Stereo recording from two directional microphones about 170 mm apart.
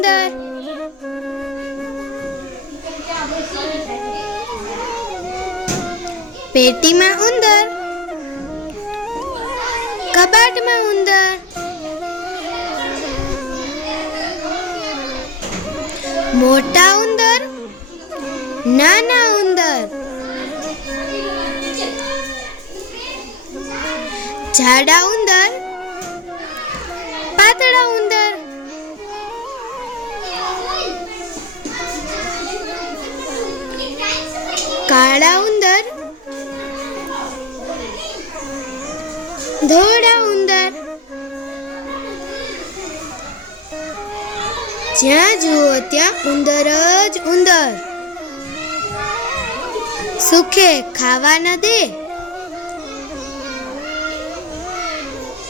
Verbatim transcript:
પેટીમાં ઉંદર, કબાટમાં ઉંદર, મોટા ઉંદર, નાના ઉંદર, જાડા ઉંદર, પાતળા ઉંદર, કાળા ઉંદર, ધોળા ઉંદર, જ્યાં જુઓ ત્યાં ઉંદર જ ઉંદર. સુખે ખાવા ન દે,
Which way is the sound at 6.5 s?
55° left (ahead or behind).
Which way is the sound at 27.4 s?
55° left (ahead or behind).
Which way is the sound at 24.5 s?
55° left (ahead or behind).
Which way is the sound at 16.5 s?
55° left (ahead or behind).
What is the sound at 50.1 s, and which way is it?
A child's voice, 50° left (ahead or behind).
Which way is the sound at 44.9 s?
55° left (ahead or behind).